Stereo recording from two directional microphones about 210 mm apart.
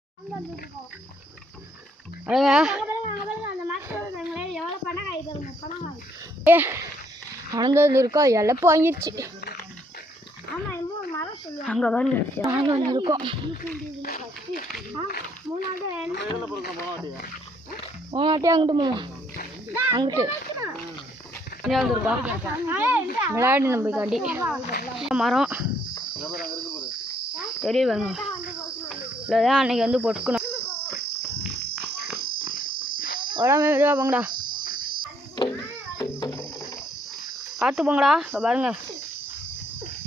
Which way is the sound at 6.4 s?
10° right (ahead or behind).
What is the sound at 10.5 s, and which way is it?
Speech, 50° left (ahead or behind).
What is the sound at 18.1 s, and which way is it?
Speech, 20° right (ahead or behind).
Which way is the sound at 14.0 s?
45° left (ahead or behind).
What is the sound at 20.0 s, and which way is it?
A child's voice, 20° right (ahead or behind).